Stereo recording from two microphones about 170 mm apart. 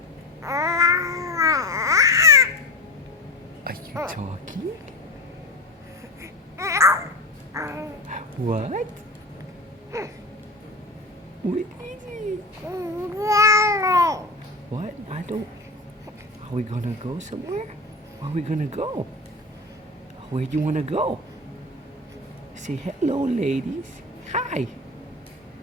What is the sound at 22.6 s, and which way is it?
A woman's voice, 45° right (ahead or behind).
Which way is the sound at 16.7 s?
45° right (ahead or behind).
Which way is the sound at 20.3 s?
45° right (ahead or behind).